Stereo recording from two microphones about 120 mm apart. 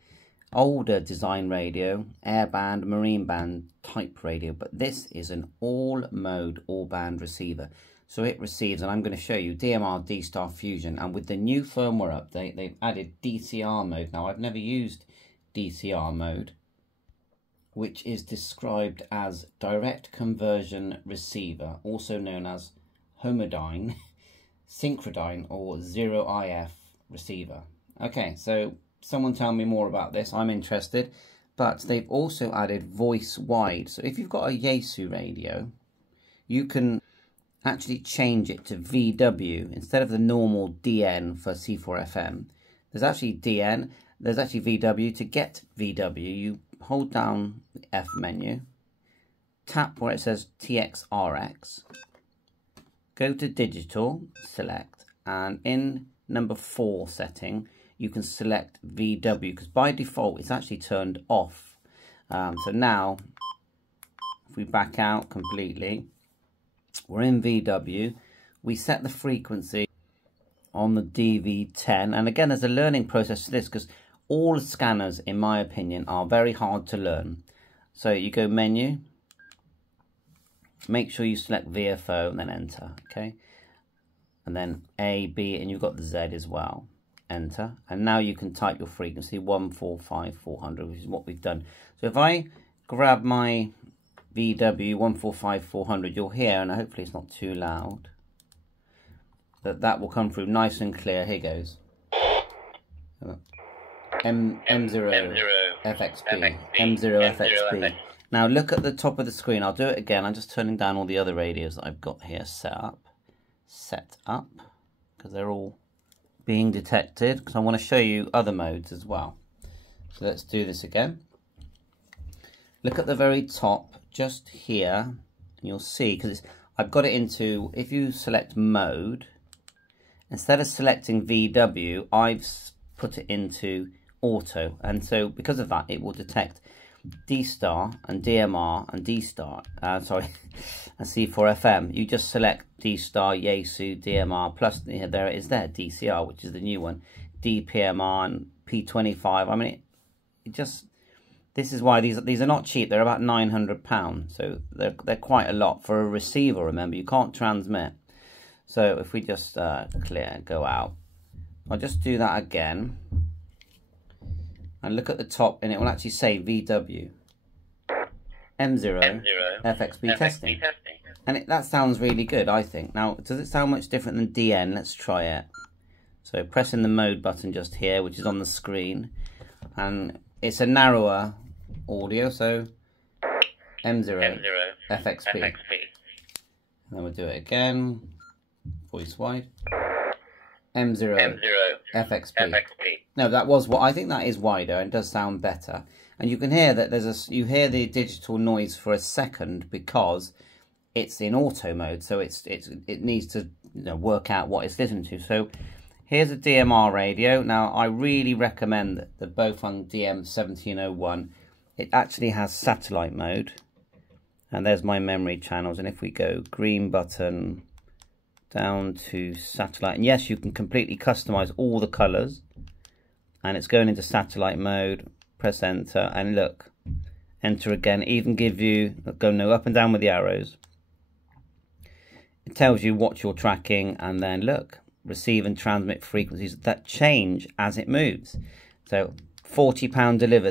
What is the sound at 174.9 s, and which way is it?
Speech, 20° left (ahead or behind).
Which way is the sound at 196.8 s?
30° left (ahead or behind).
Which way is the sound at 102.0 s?
60° right (ahead or behind).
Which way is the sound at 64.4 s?
25° left (ahead or behind).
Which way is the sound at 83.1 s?
15° left (ahead or behind).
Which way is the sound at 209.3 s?
45° left (ahead or behind).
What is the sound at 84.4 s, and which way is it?
Speech, 15° left (ahead or behind).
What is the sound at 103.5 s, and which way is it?
Radio, 50° right (ahead or behind).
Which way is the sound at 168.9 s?
20° right (ahead or behind).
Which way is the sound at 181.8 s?
45° left (ahead or behind).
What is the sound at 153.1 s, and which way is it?
Speech, 15° left (ahead or behind).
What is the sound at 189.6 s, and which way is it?
Radio, 20° right (ahead or behind).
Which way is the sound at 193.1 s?
30° left (ahead or behind).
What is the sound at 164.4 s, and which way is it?
Speech, 25° left (ahead or behind).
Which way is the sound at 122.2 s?
30° left (ahead or behind).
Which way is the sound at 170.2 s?
20° right (ahead or behind).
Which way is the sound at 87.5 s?
15° left (ahead or behind).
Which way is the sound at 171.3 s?
25° left (ahead or behind).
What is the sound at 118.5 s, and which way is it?
Speech, 15° left (ahead or behind).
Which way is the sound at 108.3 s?
25° left (ahead or behind).